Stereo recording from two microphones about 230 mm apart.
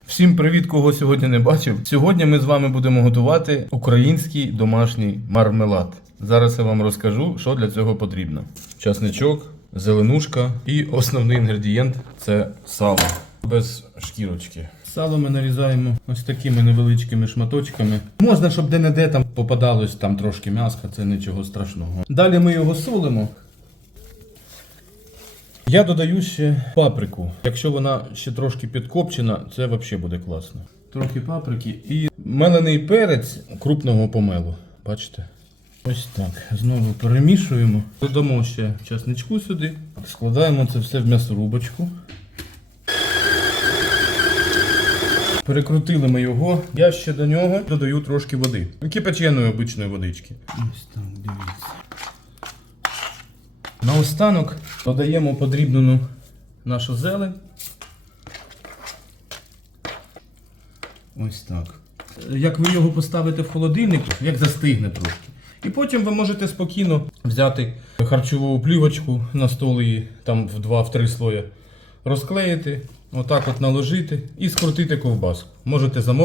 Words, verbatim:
Всім привіт, кого сьогодні не бачив. Сьогодні ми з вами будемо готувати український домашній мармелад. Зараз я вам розкажу, що для цього потрібно. Часничок, зеленушка і основний інгредієнт – це сало. Без шкірочки. Сало ми нарізаємо ось такими невеличкими шматочками. Можна, щоб де-не-де там попадалось там трошки м'яска, це нічого страшного. Далі ми його солимо. Я додаю ще паприку. Якщо вона ще трошки підкопчена, це взагалі буде класно. Трохи паприки і мелений перець крупного помелу. Бачите? Ось так. Знову перемішуємо. Додамо ще часничку сюди. Складаємо це все в м'ясорубочку. Перекрутили ми його. Я ще до нього додаю трошки води. Кипяченої обичної водички. Ось так, дивіться. Наостанок додаємо подрібнену нашу зелень. Ось так. Як ви його поставите в холодильник, як застигне трошки. І потім ви можете спокійно взяти харчову плівочку на стол і там в два-три слої розклеїти, отак от наложити і скрутити ковбаску. Можете заморозити.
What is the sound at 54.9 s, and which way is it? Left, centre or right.
Speech, centre.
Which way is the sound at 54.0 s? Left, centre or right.
Centre.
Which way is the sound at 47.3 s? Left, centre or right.
Centre.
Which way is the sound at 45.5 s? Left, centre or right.
Centre.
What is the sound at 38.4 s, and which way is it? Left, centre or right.
A man's voice, left.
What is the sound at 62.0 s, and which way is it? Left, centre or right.
A man's voice, left.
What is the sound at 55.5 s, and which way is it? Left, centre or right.
A man's voice, left.